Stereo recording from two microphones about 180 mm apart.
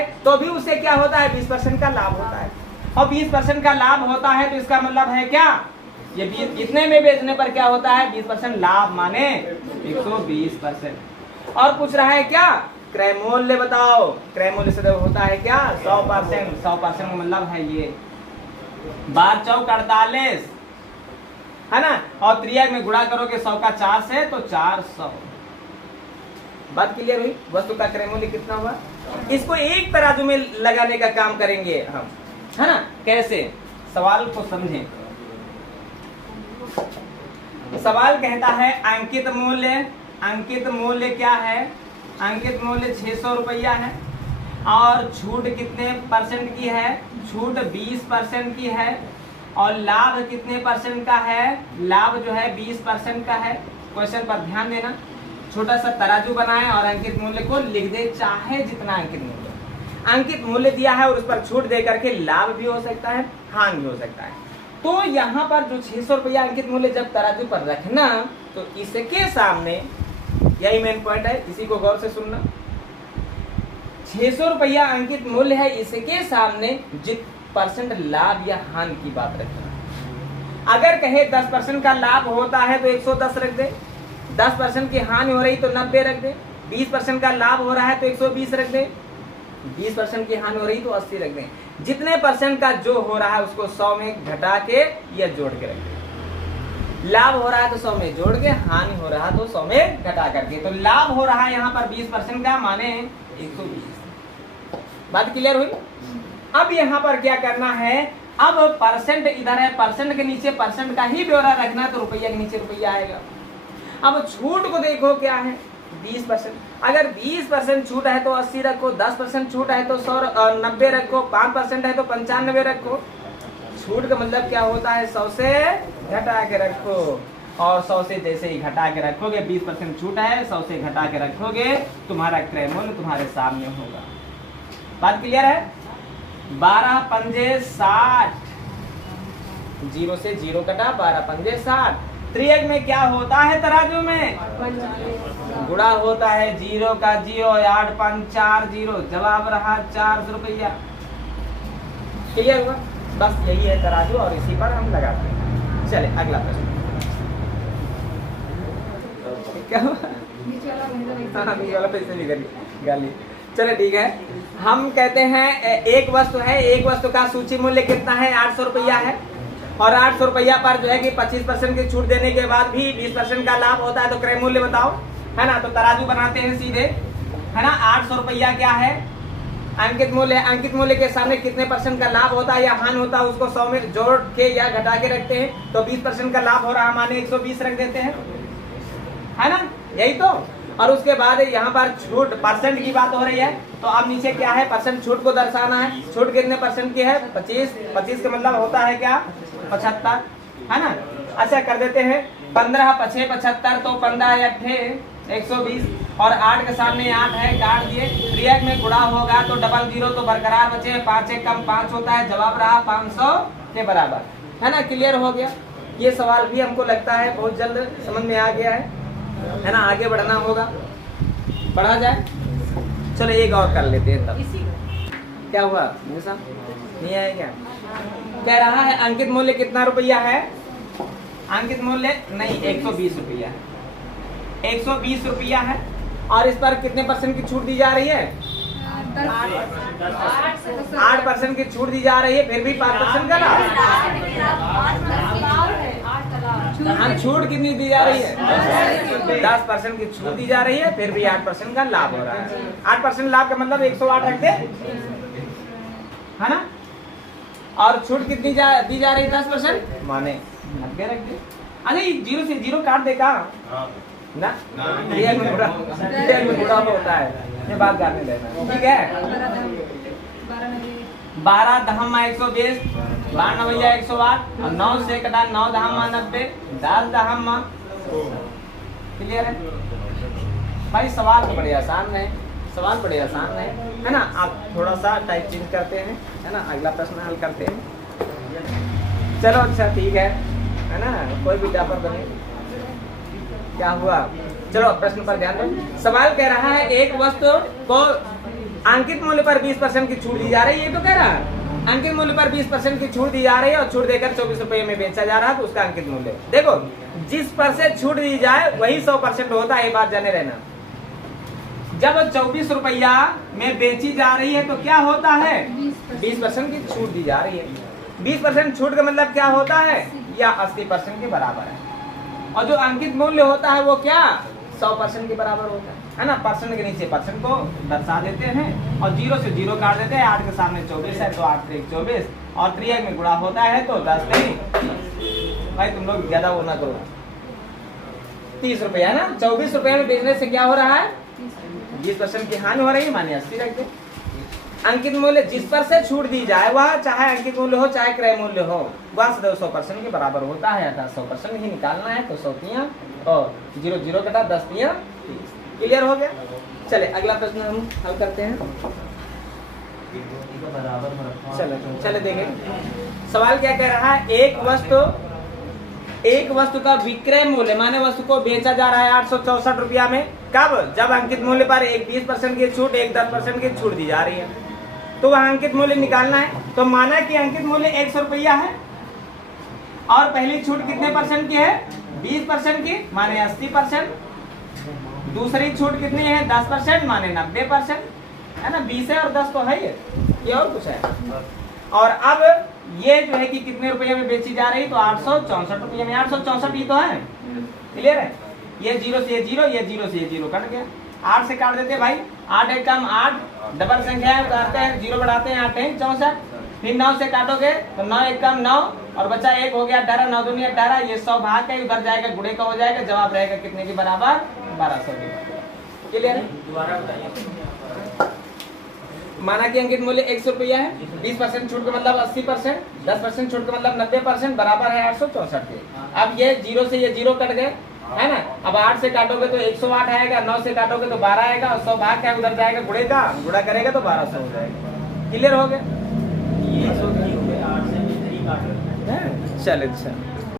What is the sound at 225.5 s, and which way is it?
Speech, 15° left (ahead or behind).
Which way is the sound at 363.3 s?
25° left (ahead or behind).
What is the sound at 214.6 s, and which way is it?
A woman's voice, 25° left (ahead or behind).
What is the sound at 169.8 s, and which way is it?
A woman's voice, 15° left (ahead or behind).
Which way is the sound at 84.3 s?
15° left (ahead or behind).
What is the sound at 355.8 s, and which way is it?
Speech, 20° left (ahead or behind).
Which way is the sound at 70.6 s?
15° left (ahead or behind).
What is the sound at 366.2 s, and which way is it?
Speech, 25° left (ahead or behind).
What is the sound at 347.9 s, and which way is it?
Speech, 15° left (ahead or behind).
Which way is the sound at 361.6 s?
15° left (ahead or behind).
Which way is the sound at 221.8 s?
30° left (ahead or behind).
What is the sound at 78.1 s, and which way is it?
A woman's voice, 20° left (ahead or behind).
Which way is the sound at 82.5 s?
15° left (ahead or behind).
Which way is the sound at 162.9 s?
10° left (ahead or behind).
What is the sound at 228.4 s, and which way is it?
A woman's voice, 25° left (ahead or behind).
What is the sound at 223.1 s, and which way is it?
Speech, 15° left (ahead or behind).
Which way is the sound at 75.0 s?
20° left (ahead or behind).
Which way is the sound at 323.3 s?
20° left (ahead or behind).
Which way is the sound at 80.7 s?
25° left (ahead or behind).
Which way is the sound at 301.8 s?
25° left (ahead or behind).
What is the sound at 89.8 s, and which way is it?
A woman's voice, 20° left (ahead or behind).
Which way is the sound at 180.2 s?
20° left (ahead or behind).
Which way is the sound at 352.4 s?
10° left (ahead or behind).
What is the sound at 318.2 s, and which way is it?
Speech, 15° left (ahead or behind).